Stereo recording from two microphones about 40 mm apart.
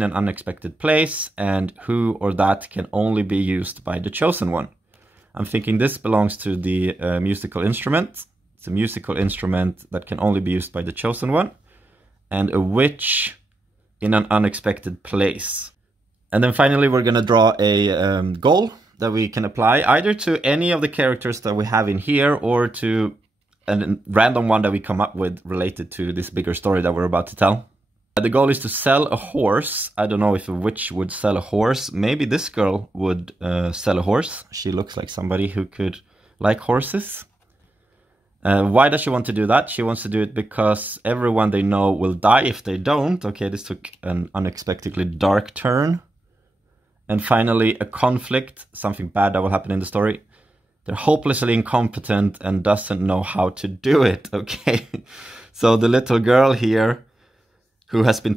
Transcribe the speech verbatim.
an unexpected place, and who or that can only be used by the chosen one. I'm thinking this belongs to the uh, musical instrument. It's a musical instrument that can only be used by the chosen one. And a witch in an unexpected place. And then finally we're going to draw a um, goal that we can apply either to any of the characters that we have in here, or to a random one that we come up with related to this bigger story that we're about to tell. The goal is to sell a horse. I don't know if a witch would sell a horse. Maybe this girl would uh, sell a horse. She looks like somebody who could like horses. Uh, why does she want to do that? She wants to do it because everyone they know will die if they don't. Okay, this took an unexpectedly dark turn. And finally, a conflict, something bad that will happen in the story. They're hopelessly incompetent and doesn't know how to do it. Okay, so the little girl here, who has been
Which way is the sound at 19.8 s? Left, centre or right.
Right.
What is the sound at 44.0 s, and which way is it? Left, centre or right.
Speech, right.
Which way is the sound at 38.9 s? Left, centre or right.
Right.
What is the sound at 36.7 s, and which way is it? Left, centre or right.
Speech, right.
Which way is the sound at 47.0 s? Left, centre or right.
Right.